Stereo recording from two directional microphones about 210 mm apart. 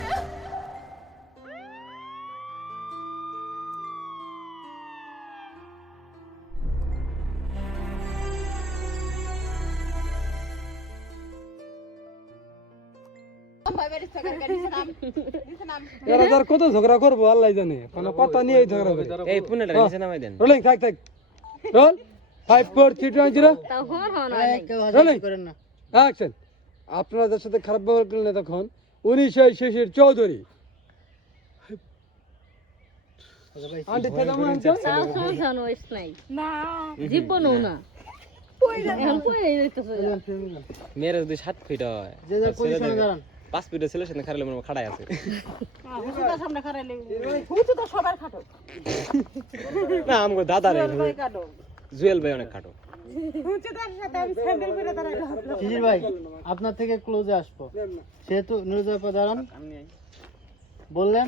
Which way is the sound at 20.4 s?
30° left (ahead or behind).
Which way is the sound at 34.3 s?
50° left (ahead or behind).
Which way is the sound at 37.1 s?
45° right (ahead or behind).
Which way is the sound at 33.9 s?
30° left (ahead or behind).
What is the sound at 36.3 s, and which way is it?
Speech, 5° right (ahead or behind).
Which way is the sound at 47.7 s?
10° left (ahead or behind).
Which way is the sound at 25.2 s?
40° left (ahead or behind).